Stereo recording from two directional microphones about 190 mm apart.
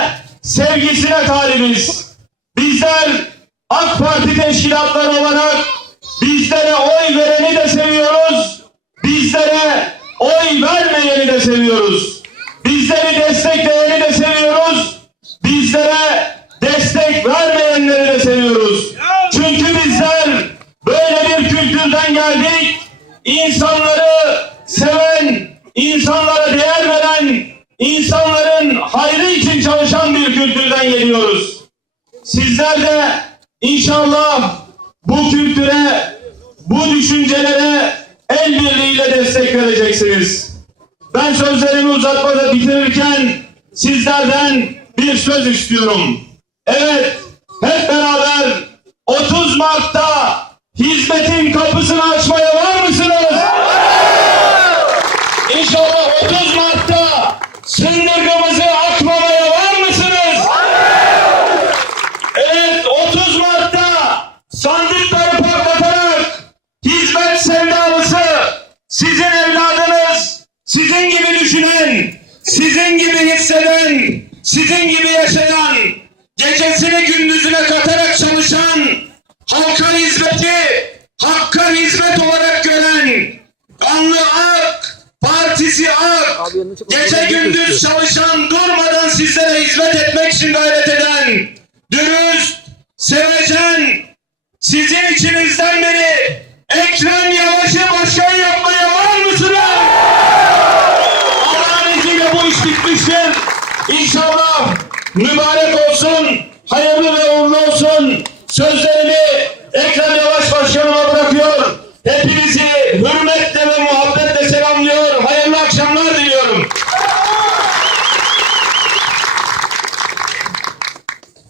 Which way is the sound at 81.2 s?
60° right (ahead or behind).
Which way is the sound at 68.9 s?
Centre (ahead or behind).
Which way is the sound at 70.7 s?
25° right (ahead or behind).